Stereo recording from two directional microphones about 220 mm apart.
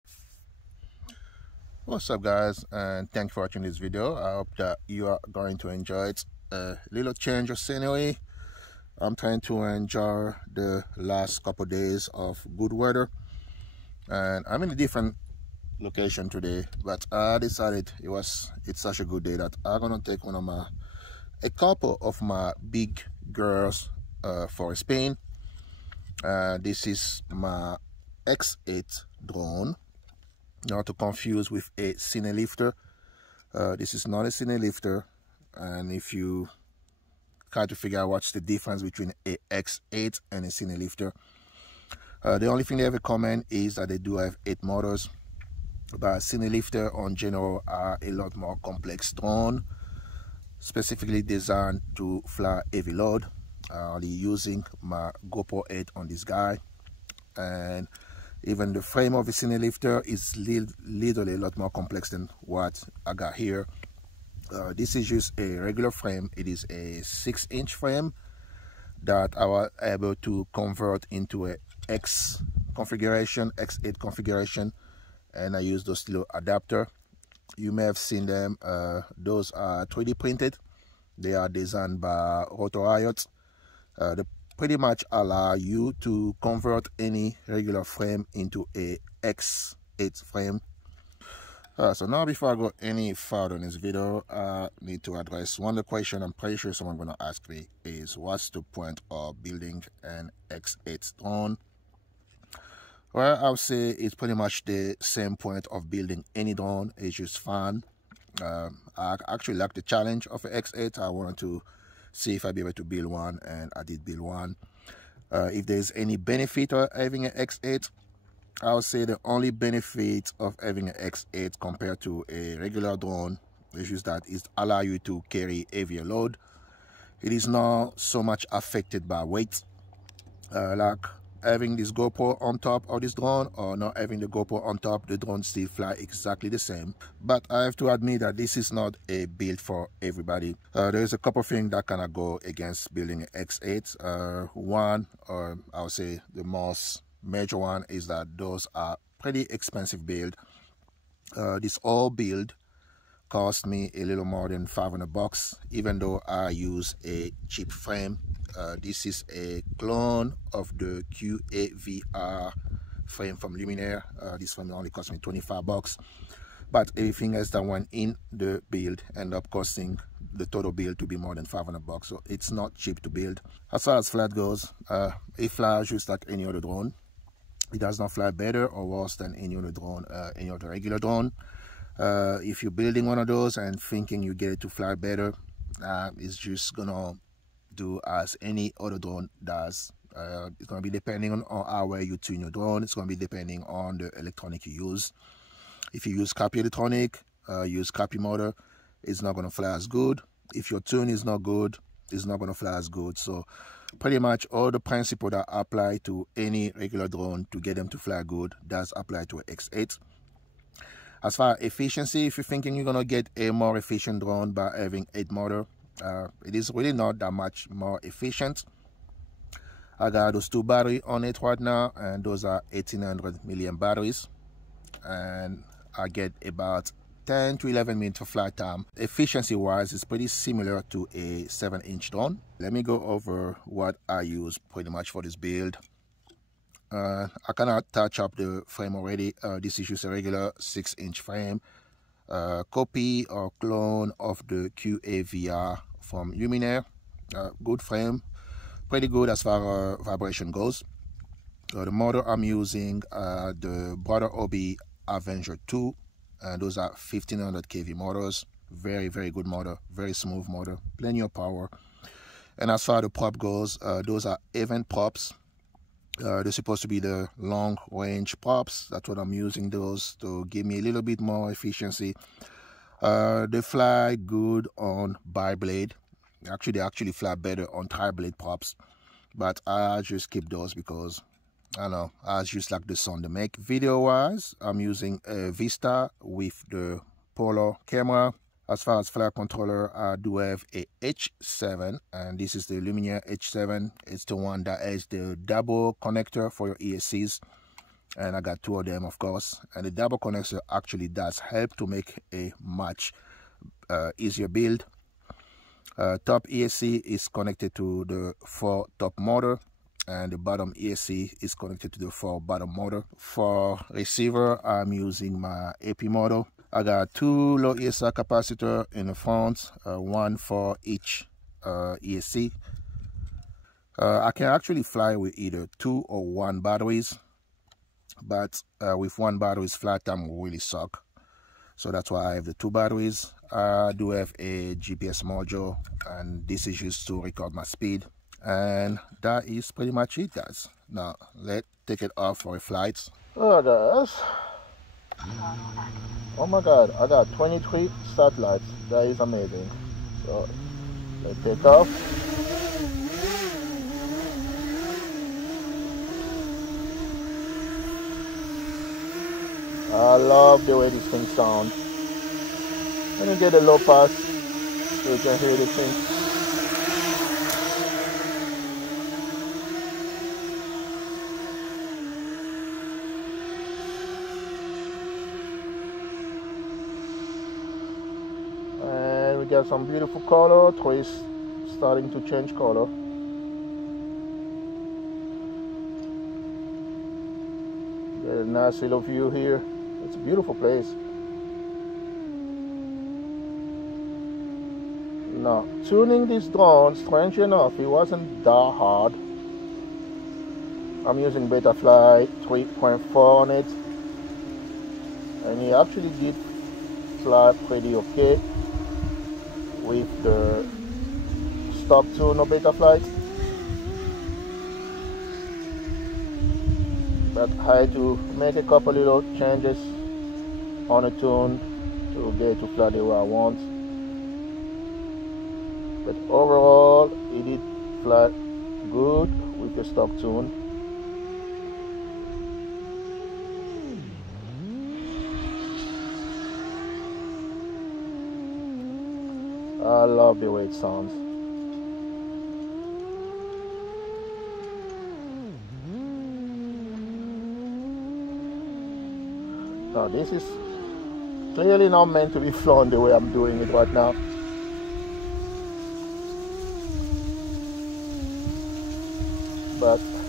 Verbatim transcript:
What's up, guys, and thanks for watching this video. I hope that you are going to enjoy it. A little change of scenery. I'm trying to enjoy the last couple days of good weather, and I'm in a different location today, but I decided it was it's such a good day that I'm gonna take one of my a couple of my big girls uh, for a spin. Uh, this is my X eight drone, not to confuse with a Cinelifter. Uh, this is not a Cinelifter, and if you try to figure out what's the difference between a X eight and a Cinelifter, uh, the only thing they have in common is that they do have eight motors, but Cinelifter on general are a lot more complex drone, specifically designed to fly heavy load. I'm only using my GoPro eight on this guy, and even the frame of a Cinelifter is literally a lot more complex than what I got here. Uh, this is just a regular frame. It is a six inch frame that I was able to convert into a X configuration, X eight configuration, and I use those little adapter. You may have seen them. Uh, those are three D printed. They are designed by Rotor Riot. Uh, they pretty much allow you to convert any regular frame into a X eight frame. Uh, so now, before I go any further in this video, I need to address one of the questions I'm pretty sure someone gonna ask me is, what's the point of building an X eight drone? Well, I would say it's pretty much the same point of building any drone. It's just fun. Um, I actually like the challenge of an X eight. I wanted to see if I'd be able to build one, and I did build one. Uh, if there's any benefit of having an X eight, I would say the only benefit of having an X eight compared to a regular drone is just that it allows you to carry heavier load. It is not so much affected by weight, uh, like having this GoPro on top of this drone or not having the GoPro on top. The drone still fly exactly the same. But I have to admit that this is not a build for everybody. Uh, there's a couple things that kind of go against building an X eight. Uh, one, or I would say the most major one, is that those are pretty expensive build. Uh, this all build cost me a little more than five hundred bucks, even though I use a cheap frame. Uh, this is a clone of the Q A V R frame from Luminaire. Uh, this frame only cost me twenty-five bucks, but everything else that went in the build ended up costing the total build to be more than five hundred bucks. So it's not cheap to build. As far as flight goes, uh, it flies just like any other drone. It does not fly better or worse than any other drone, uh, any other regular drone. Uh, if you're building one of those and thinking you get it to fly better, uh, it's just gonna do as any other drone does. Uh, it's going to be depending on, on how well you tune your drone. It's going to be depending on the electronic you use. If you use crappy electronic, uh, use crappy motor, it's not going to fly as good. If your tune is not good, it's not going to fly as good. So pretty much all the principles that apply to any regular drone to get them to fly good does apply to an X eight. As far as efficiency, if you're thinking you're going to get a more efficient drone by having eight motor, Uh, it is really not that much more efficient. I got those two batteries on it right now, and those are eighteen hundred milliamp batteries, and I get about ten to eleven minutes of flight time. Efficiency wise, it's pretty similar to a seven inch drone. Let me go over what I use pretty much for this build. Uh, I cannot touch up the frame already. Uh, this is just a regular six inch frame. Uh, copy or clone of the Q A V R from Luminaire. Uh, good frame, pretty good as far as uh, vibration goes. Uh, the motor I'm using, uh, the Brother Hobby Avenger two, and those are fifteen hundred K V motors. Very, very good motor, very smooth motor, plenty of power. And as far as the prop goes, uh, those are event props. Uh, they're supposed to be the long range props. That's what I'm using those to give me a little bit more efficiency. Uh, they fly good on bi-blade. Actually, they actually fly better on tri-blade props. But I just keep those because, I don't know, I just like the sound they make. Video-wise, I'm using a Vista with the Polar camera. As far as flight controller, I do have a H seven, and this is the Luminaire H seven. It's the one that has the double connector for your E S Cs, and I got two of them, of course. And the double connector actually does help to make a much uh, easier build. Uh, top E S C is connected to the four top motor, and the bottom E S C is connected to the four bottom motor. For receiver, I'm using my A P model. I got two low E S R capacitor in the front, uh, one for each uh, E S C. Uh, I can actually fly with either two or one batteries, but uh, with one battery's flight time will really suck. So that's why I have the two batteries. I do have a G P S module, and this is used to record my speed. And that is pretty much it, guys. Now, let's take it off for a flight. Oh, guys. Oh my god, I got twenty-three satellites. That is amazing. So let's take off. I love the way this thing sounds. Let me get a low pass so you can hear the thing. Got some beautiful color. Tree is starting to change color. Got a nice little view here. It's a beautiful place. Now, tuning these drones, strange enough, it wasn't that hard. I'm using Betaflight three point four on it, and it actually did fly pretty okay with the stock tune of Betaflight, but I had to make a couple little changes on the tune to get to fly the way I want. But overall, it did fly good with the stock tune. I love the way it sounds. Now this is clearly not meant to be flown the way I'm doing it right now. But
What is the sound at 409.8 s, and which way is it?
Speech, 25° left (ahead or behind).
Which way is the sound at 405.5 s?
25° left (ahead or behind).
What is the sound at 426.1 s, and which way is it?
Speech, 30° left (ahead or behind).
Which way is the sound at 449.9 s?
25° left (ahead or behind).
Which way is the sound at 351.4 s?
30° left (ahead or behind).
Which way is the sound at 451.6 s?
20° left (ahead or behind).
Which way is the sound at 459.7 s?
30° left (ahead or behind).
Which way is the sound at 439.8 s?
25° left (ahead or behind).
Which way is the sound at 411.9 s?
30° left (ahead or behind).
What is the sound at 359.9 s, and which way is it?
Speech, 30° left (ahead or behind).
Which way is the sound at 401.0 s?
25° left (ahead or behind).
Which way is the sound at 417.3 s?
30° left (ahead or behind).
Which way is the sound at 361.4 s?
35° left (ahead or behind).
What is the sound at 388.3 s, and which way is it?
Speech, 25° left (ahead or behind).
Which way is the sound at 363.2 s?
25° left (ahead or behind).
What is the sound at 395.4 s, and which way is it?
Speech, 25° left (ahead or behind).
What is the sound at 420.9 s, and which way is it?
Speech, 30° left (ahead or behind).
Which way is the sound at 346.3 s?
30° left (ahead or behind).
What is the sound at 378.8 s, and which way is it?
Speech, 25° left (ahead or behind).